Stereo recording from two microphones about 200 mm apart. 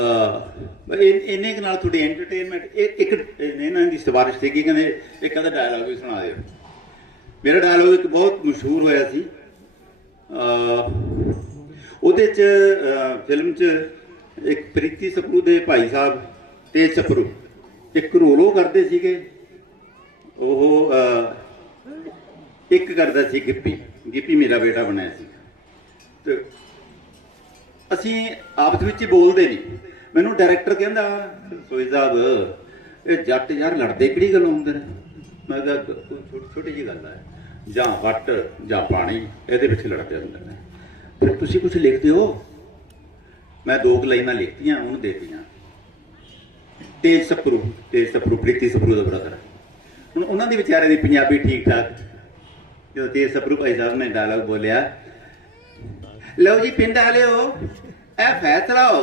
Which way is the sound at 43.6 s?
55° left (ahead or behind).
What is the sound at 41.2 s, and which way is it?
Speech, 55° left (ahead or behind).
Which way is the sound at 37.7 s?
35° left (ahead or behind).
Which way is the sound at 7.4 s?
55° left (ahead or behind).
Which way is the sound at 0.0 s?
55° left (ahead or behind).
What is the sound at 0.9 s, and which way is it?
A man's voice, 55° left (ahead or behind).